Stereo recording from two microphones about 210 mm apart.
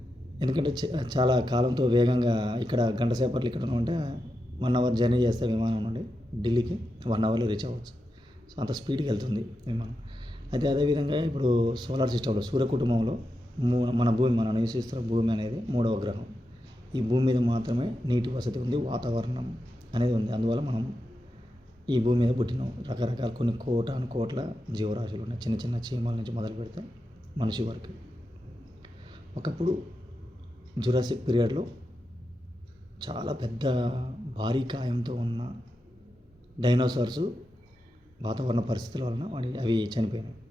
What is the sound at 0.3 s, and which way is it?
A man's voice, 20° right (ahead or behind).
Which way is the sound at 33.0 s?
20° right (ahead or behind).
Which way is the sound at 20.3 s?
20° right (ahead or behind).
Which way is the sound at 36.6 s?
20° right (ahead or behind).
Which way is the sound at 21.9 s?
25° right (ahead or behind).